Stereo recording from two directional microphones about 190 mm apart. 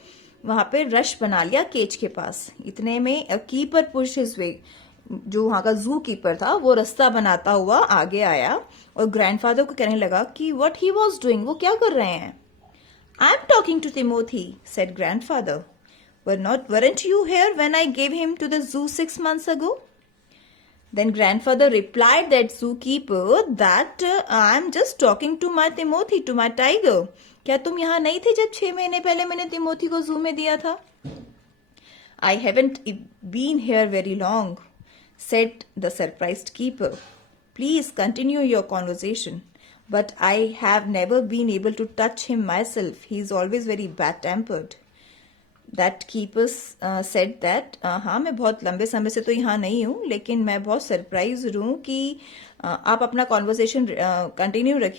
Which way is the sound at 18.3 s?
35° left (ahead or behind).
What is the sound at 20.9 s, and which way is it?
A woman's voice, 25° left (ahead or behind).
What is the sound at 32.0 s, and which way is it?
A woman's voice, 25° left (ahead or behind).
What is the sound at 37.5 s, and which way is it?
A woman's voice, 30° left (ahead or behind).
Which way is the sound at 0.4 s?
35° left (ahead or behind).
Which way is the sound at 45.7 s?
25° left (ahead or behind).